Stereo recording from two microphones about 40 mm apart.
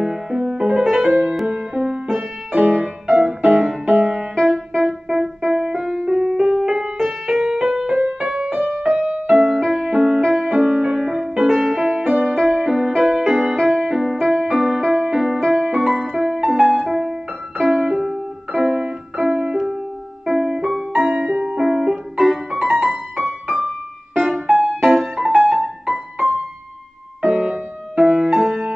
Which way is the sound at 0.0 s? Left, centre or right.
Centre.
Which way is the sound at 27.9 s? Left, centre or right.
Centre.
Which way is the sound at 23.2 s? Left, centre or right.
Centre.